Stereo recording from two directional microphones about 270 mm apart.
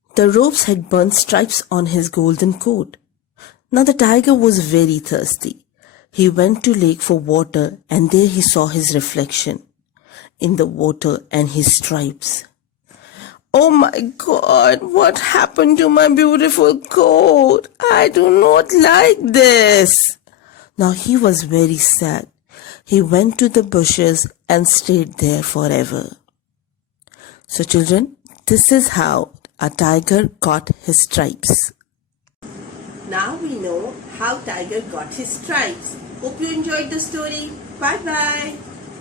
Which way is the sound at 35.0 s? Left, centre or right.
Centre.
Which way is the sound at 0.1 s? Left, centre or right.
Left.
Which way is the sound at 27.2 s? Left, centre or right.
Left.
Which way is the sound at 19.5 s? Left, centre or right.
Left.